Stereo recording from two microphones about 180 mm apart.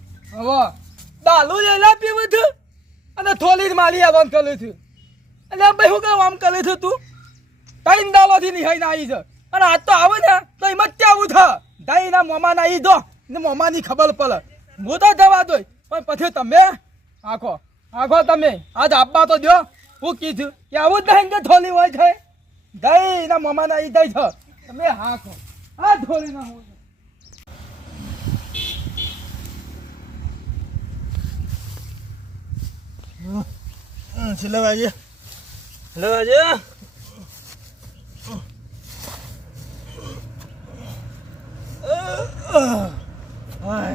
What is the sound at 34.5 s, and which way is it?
Speech, 15° right (ahead or behind).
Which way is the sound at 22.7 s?
15° right (ahead or behind).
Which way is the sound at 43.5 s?
10° right (ahead or behind).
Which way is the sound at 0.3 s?
5° right (ahead or behind).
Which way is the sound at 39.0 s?
5° right (ahead or behind).